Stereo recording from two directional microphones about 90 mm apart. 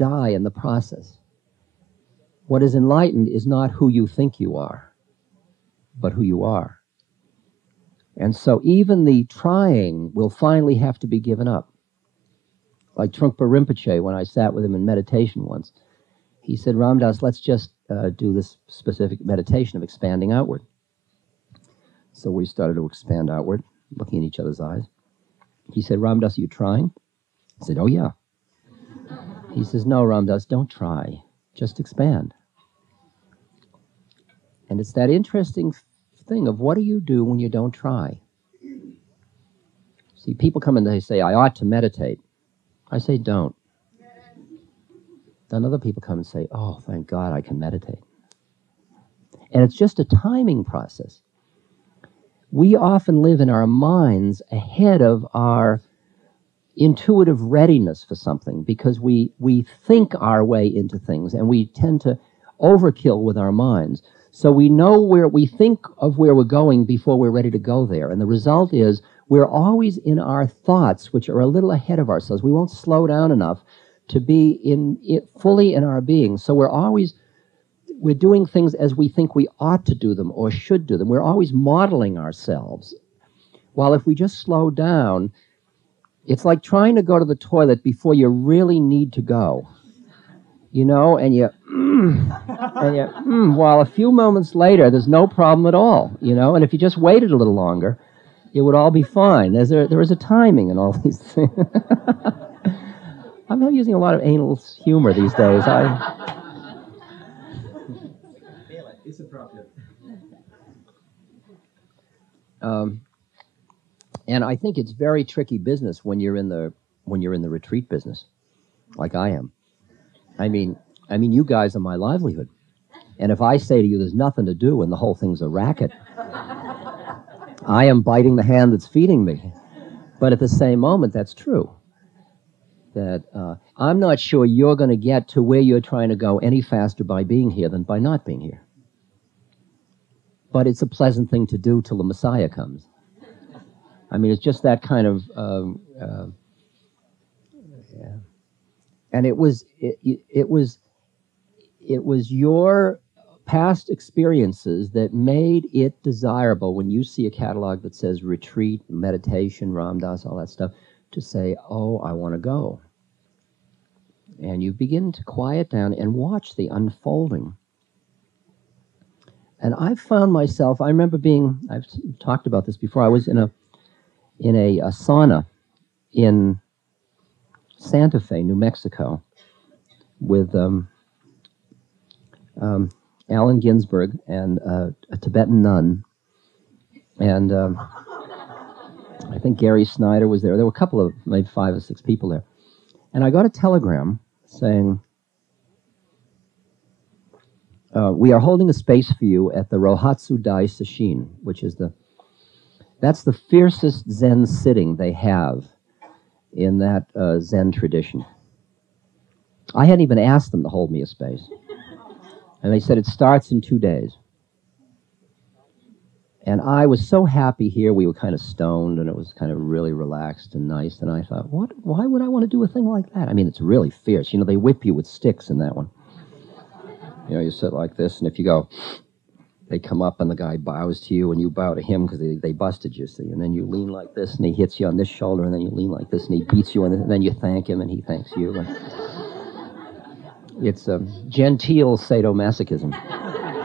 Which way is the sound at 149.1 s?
30° left (ahead or behind).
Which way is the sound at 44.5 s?
30° left (ahead or behind).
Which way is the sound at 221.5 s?
35° left (ahead or behind).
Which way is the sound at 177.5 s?
35° left (ahead or behind).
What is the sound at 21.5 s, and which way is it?
Clicking, 35° left (ahead or behind).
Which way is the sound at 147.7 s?
35° left (ahead or behind).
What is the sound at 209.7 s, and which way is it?
Speech, 30° left (ahead or behind).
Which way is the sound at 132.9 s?
30° left (ahead or behind).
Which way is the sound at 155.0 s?
35° left (ahead or behind).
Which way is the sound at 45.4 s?
35° left (ahead or behind).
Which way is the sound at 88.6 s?
35° left (ahead or behind).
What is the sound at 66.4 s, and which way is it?
Speech, 35° left (ahead or behind).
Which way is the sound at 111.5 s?
35° left (ahead or behind).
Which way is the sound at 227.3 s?
35° left (ahead or behind).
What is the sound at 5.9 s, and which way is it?
Speech, 30° left (ahead or behind).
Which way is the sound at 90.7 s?
35° left (ahead or behind).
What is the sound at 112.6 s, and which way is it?
Speech, 30° left (ahead or behind).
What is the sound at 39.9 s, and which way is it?
Speech, 30° left (ahead or behind).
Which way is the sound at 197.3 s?
35° left (ahead or behind).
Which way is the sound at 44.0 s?
35° left (ahead or behind).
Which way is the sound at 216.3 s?
30° left (ahead or behind).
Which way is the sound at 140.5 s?
35° left (ahead or behind).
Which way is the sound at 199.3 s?
35° left (ahead or behind).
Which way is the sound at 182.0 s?
35° left (ahead or behind).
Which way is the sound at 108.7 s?
35° left (ahead or behind).